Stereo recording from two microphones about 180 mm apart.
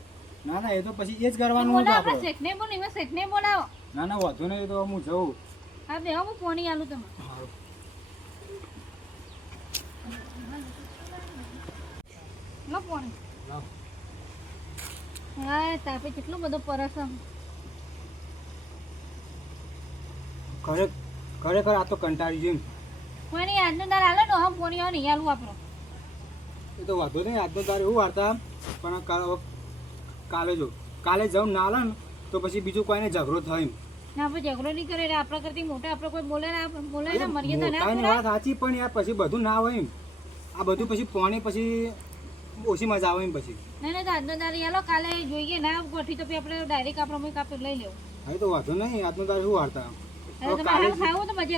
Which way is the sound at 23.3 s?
5° left (ahead or behind).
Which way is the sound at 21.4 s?
30° left (ahead or behind).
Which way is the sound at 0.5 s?
35° left (ahead or behind).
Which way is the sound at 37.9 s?
25° left (ahead or behind).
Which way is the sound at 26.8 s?
30° left (ahead or behind).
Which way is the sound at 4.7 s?
10° left (ahead or behind).